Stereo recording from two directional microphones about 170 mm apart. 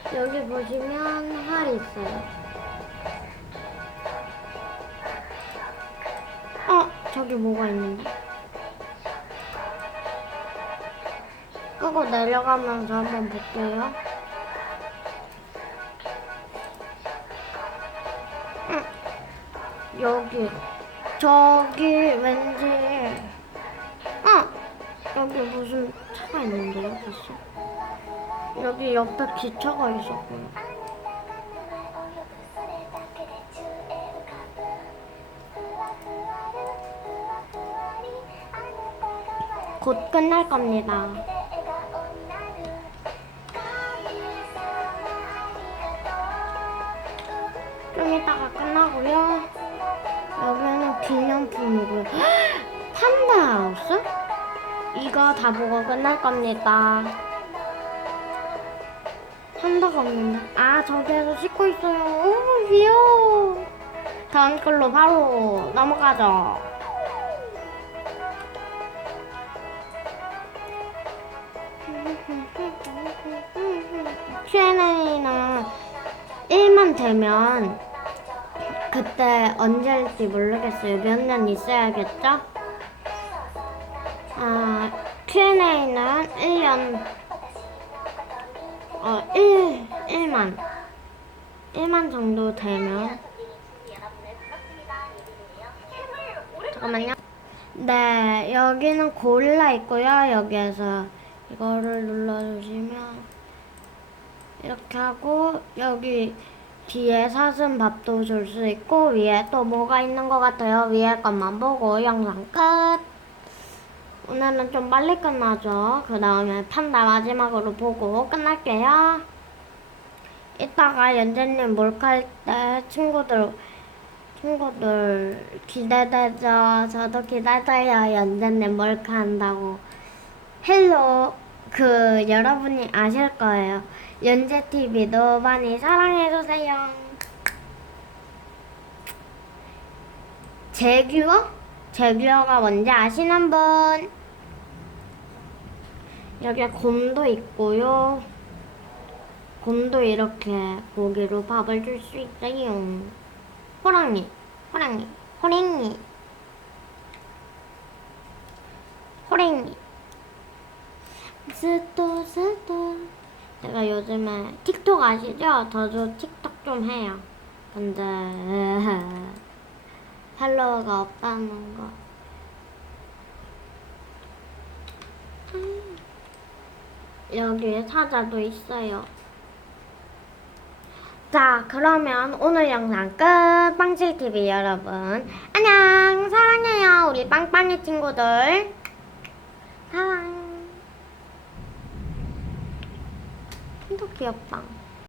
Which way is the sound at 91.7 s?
35° right (ahead or behind).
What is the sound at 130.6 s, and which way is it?
A child's voice, 55° right (ahead or behind).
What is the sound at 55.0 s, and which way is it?
A woman's voice, 40° right (ahead or behind).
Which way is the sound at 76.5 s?
40° right (ahead or behind).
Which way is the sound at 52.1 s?
45° right (ahead or behind).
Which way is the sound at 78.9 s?
35° right (ahead or behind).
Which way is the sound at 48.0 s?
50° right (ahead or behind).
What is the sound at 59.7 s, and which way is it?
Speech, 50° right (ahead or behind).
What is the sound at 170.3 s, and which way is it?
A woman's voice, 40° right (ahead or behind).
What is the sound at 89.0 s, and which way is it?
Babbling, 35° right (ahead or behind).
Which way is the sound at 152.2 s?
40° right (ahead or behind).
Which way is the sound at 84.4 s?
40° right (ahead or behind).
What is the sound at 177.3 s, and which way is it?
A woman's voice, 35° right (ahead or behind).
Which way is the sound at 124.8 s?
45° right (ahead or behind).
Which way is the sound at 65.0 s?
50° right (ahead or behind).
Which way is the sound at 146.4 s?
40° right (ahead or behind).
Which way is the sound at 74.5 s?
40° right (ahead or behind).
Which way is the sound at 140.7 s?
50° right (ahead or behind).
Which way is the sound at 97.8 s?
40° right (ahead or behind).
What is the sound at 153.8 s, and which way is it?
A woman's voice, 40° right (ahead or behind).